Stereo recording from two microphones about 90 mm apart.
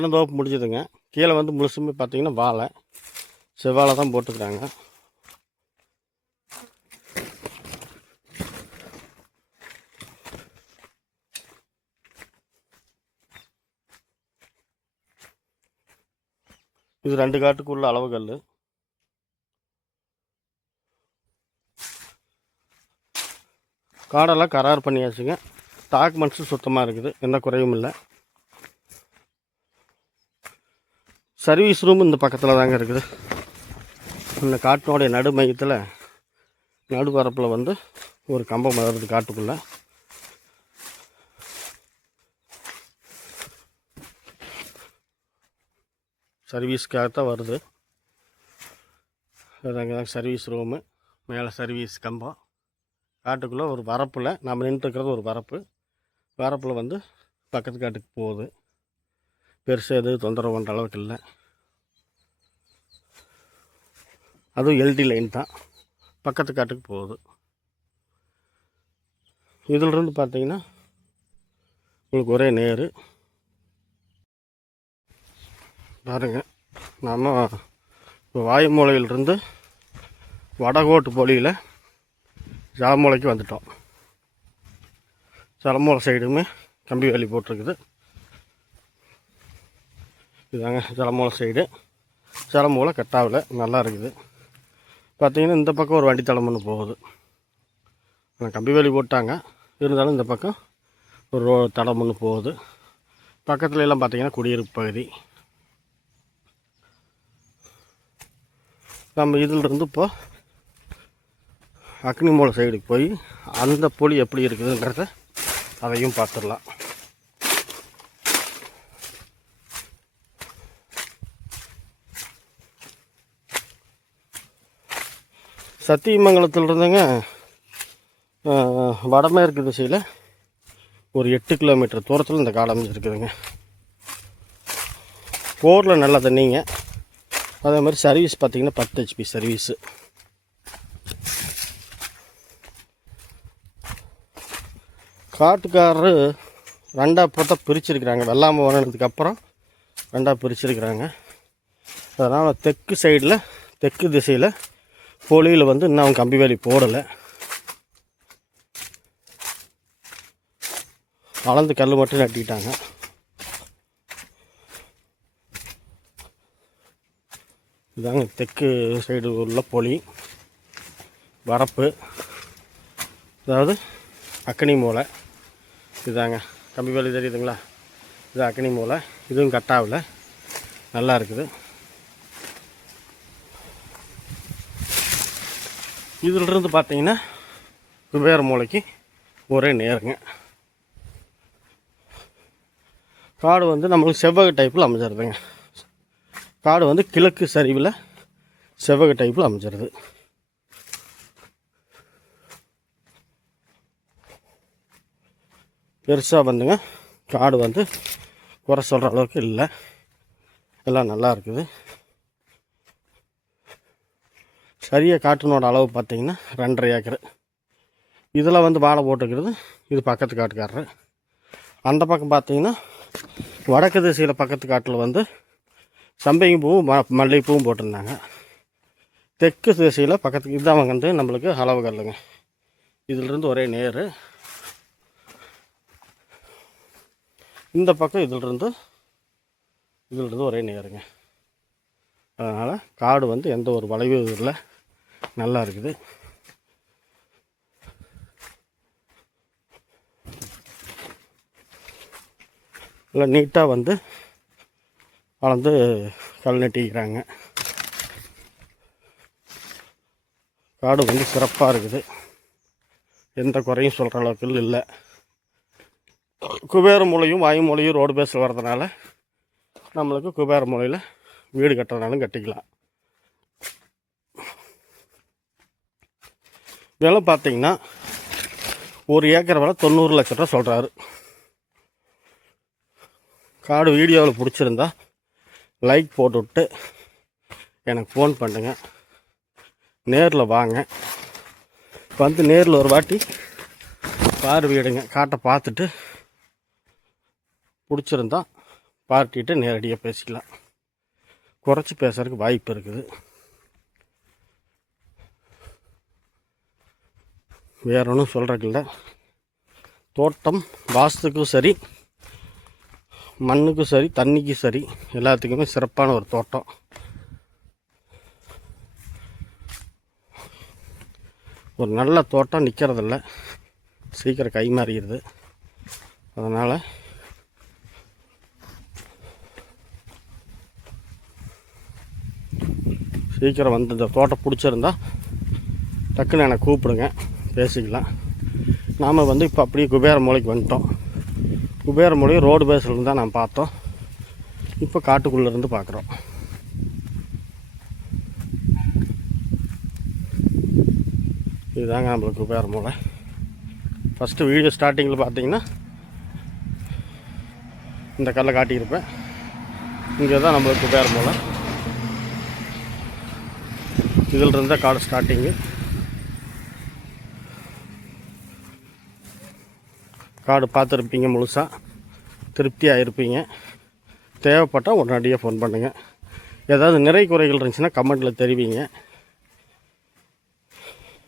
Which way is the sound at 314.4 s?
35° right (ahead or behind).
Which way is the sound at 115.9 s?
5° right (ahead or behind).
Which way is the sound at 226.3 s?
25° right (ahead or behind).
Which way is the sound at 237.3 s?
15° right (ahead or behind).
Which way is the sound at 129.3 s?
55° right (ahead or behind).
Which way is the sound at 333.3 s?
35° right (ahead or behind).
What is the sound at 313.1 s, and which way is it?
Speech, 45° right (ahead or behind).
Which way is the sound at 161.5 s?
55° right (ahead or behind).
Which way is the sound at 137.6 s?
50° right (ahead or behind).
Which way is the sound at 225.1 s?
25° right (ahead or behind).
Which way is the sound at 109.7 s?
40° right (ahead or behind).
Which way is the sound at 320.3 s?
50° right (ahead or behind).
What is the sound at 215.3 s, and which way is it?
Speech, 40° right (ahead or behind).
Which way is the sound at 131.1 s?
45° right (ahead or behind).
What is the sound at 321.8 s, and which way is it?
Speech, 55° right (ahead or behind).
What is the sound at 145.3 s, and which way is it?
Speech, 50° right (ahead or behind).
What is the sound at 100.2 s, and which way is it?
Speech, 35° right (ahead or behind).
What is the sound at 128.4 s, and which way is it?
Speech, 55° right (ahead or behind).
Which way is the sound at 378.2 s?
50° right (ahead or behind).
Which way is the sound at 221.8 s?
20° right (ahead or behind).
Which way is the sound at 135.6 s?
30° right (ahead or behind).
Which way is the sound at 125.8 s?
25° right (ahead or behind).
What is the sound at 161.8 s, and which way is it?
Speech, 40° right (ahead or behind).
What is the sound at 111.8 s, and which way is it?
Speech, 25° right (ahead or behind).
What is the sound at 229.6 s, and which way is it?
Speech, 35° right (ahead or behind).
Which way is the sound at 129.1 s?
30° right (ahead or behind).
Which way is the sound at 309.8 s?
50° right (ahead or behind).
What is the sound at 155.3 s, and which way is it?
Speech, 25° right (ahead or behind).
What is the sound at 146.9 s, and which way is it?
Speech, 45° right (ahead or behind).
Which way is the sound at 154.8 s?
35° right (ahead or behind).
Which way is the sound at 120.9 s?
Centre (ahead or behind).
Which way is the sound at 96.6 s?
10° right (ahead or behind).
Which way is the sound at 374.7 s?
25° right (ahead or behind).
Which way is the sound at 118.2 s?
10° left (ahead or behind).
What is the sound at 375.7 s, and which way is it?
Speech, 40° right (ahead or behind).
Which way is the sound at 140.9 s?
30° right (ahead or behind).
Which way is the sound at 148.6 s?
25° right (ahead or behind).